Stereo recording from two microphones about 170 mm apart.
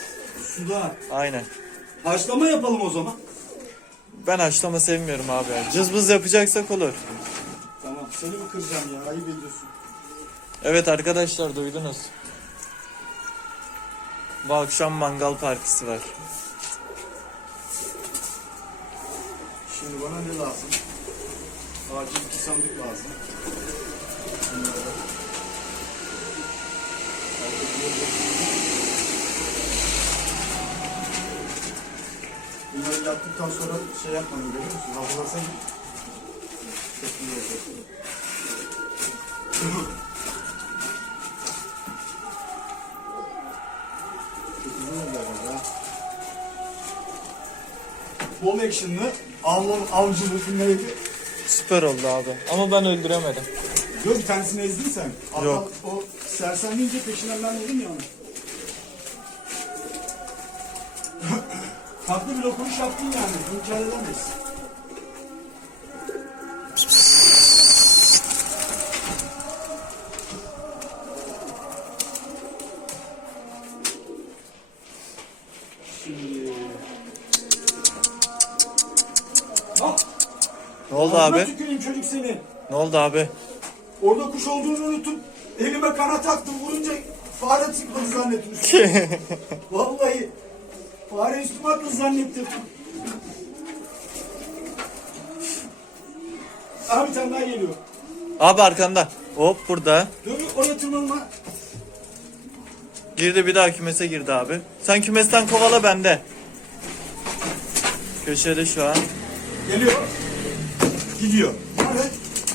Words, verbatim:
Suda. Aynen. Haşlama yapalım o zaman. Ben haşlama sevmiyorum abi ya. Cızbız yapacaksak olur. Tamam, seni mi kıracağım ya? Ayıp ediyorsun. Evet arkadaşlar, duydunuz. Bu akşam mangal partisi var. Şimdi bana ne lazım? Acil iki sandık lazım. Bunları. Bunları yaptıktan sonra şey yapmadım, görüyor musun? Hazırlasan çok iyi olacak. Bol action'lı avlı, avcılı filmleri. Süper oldu abi. Ama ben öldüremedim. Yok, bir tanesini ezdin sen. Hatta yok. O sersemleyince peşinden ben yedim ya onu. Farklı bir dokunuş yaptın yani. İnkar edemeyiz. Şimdi... Bak! Ne oldu abi? Tüküreyim çocuk seni. Ne oldu abi? Orada kuş olduğunu unutup elime kanat taktım, vurunca fare çıkmadı zannettim. Vallahi fare üstüme atlı zannettim. Abi bir tane daha geliyor. Abi arkanda. Hop burada. Dur, oraya tırmanma. Girdi, bir daha kümese girdi abi. Sen kümesten kovala, bende. Köşede şu an. Geliyor. Gidiyor. Evet.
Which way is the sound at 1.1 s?
15° right (ahead or behind).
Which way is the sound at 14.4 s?
20° right (ahead or behind).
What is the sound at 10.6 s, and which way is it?
Speech, 5° right (ahead or behind).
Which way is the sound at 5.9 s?
Centre (ahead or behind).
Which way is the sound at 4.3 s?
10° right (ahead or behind).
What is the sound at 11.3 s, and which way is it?
A man's voice, 25° right (ahead or behind).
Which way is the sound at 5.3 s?
10° left (ahead or behind).